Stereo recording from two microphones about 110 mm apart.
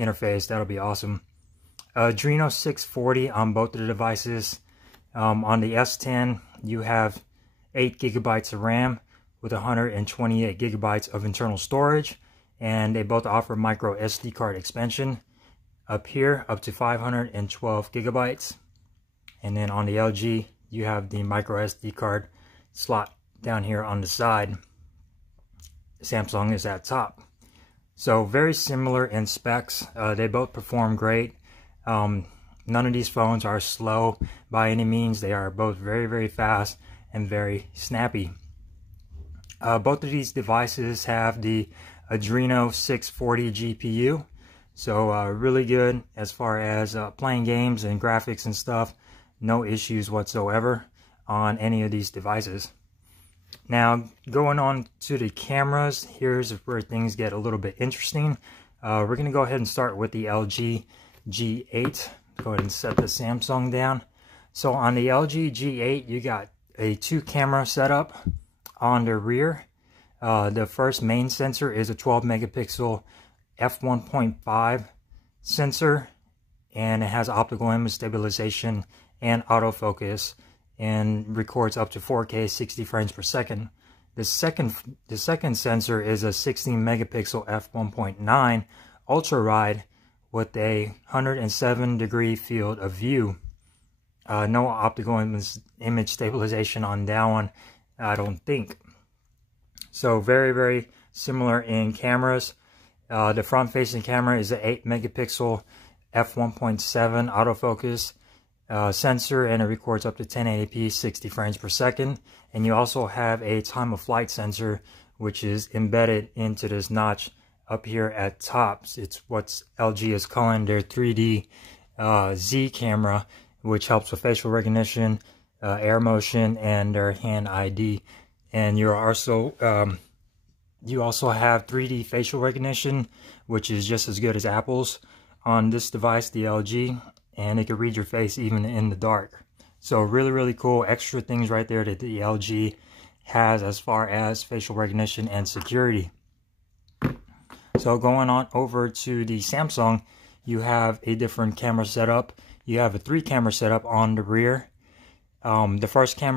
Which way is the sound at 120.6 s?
55° left (ahead or behind).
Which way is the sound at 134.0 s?
55° left (ahead or behind).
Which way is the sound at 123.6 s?
40° left (ahead or behind).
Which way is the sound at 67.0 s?
30° left (ahead or behind).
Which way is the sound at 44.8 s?
25° left (ahead or behind).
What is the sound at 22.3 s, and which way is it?
Speech, 20° left (ahead or behind).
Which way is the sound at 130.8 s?
50° left (ahead or behind).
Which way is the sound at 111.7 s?
30° left (ahead or behind).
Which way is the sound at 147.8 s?
50° left (ahead or behind).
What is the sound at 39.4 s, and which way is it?
Speech, 25° left (ahead or behind).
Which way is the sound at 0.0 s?
25° left (ahead or behind).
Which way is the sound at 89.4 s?
25° left (ahead or behind).